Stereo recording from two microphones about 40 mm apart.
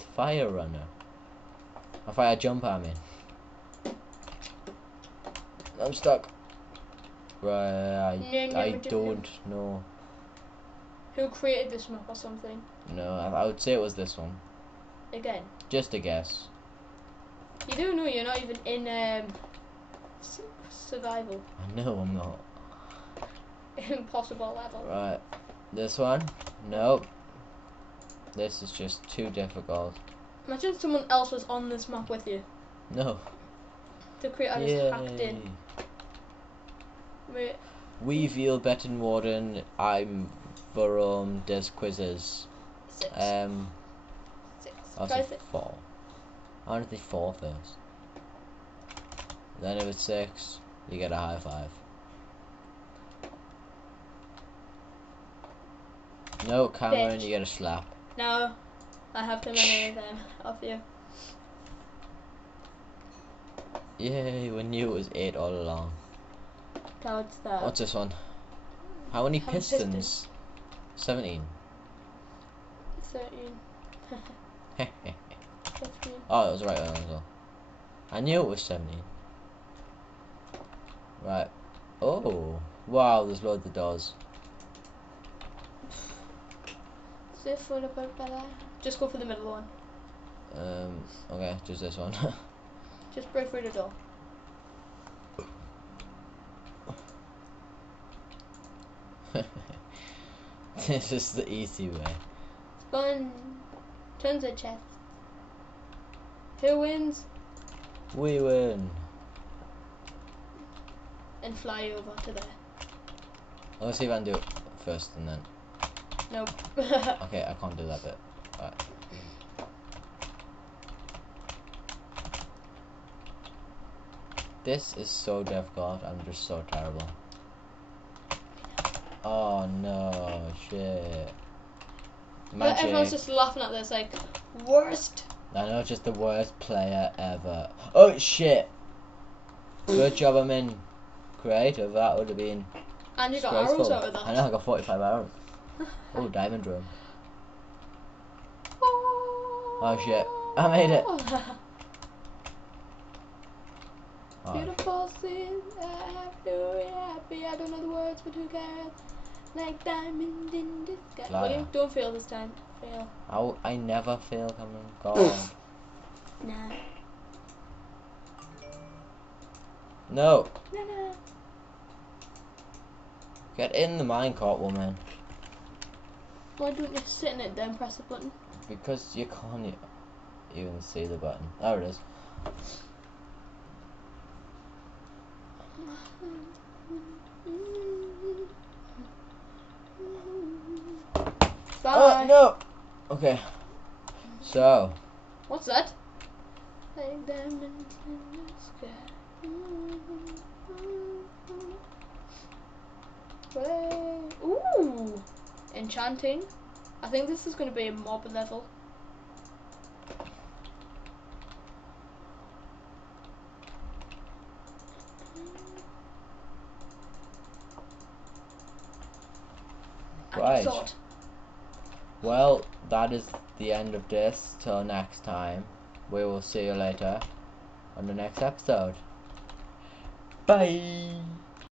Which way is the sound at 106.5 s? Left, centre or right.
Left.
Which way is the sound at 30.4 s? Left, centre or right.
Left.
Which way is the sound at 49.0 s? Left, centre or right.
Right.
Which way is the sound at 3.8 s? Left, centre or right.
Left.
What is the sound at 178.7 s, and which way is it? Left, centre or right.
Speech, right.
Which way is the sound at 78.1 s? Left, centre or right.
Right.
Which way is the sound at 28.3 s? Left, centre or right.
Right.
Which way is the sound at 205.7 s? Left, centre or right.
Left.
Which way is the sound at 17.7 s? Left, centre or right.
Left.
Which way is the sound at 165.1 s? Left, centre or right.
Left.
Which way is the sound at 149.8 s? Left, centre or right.
Right.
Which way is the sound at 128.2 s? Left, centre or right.
Right.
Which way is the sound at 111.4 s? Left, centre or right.
Left.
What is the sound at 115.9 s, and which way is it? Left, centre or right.
Typing, right.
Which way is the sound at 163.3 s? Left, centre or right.
Right.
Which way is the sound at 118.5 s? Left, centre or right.
Right.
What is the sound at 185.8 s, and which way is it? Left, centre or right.
Babbling, left.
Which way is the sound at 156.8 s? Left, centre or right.
Left.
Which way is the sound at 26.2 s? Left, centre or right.
Right.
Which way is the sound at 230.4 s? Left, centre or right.
Right.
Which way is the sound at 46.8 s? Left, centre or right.
Right.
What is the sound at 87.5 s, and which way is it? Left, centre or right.
A woman's voice, left.